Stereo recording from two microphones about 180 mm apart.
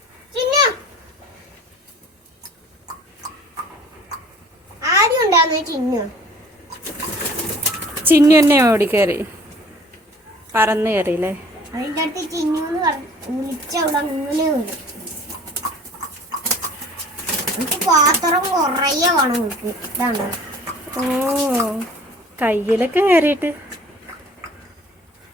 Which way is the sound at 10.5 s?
15° right (ahead or behind).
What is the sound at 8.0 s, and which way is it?
A woman's voice, 15° right (ahead or behind).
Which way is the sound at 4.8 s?
15° right (ahead or behind).